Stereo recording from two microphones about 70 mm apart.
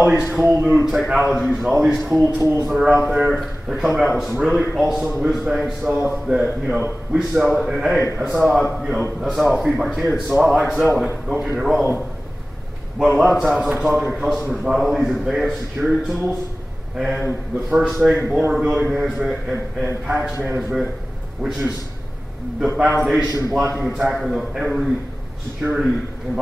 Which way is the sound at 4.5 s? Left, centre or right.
Centre.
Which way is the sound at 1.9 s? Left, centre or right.
Centre.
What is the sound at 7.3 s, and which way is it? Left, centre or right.
A man's voice, centre.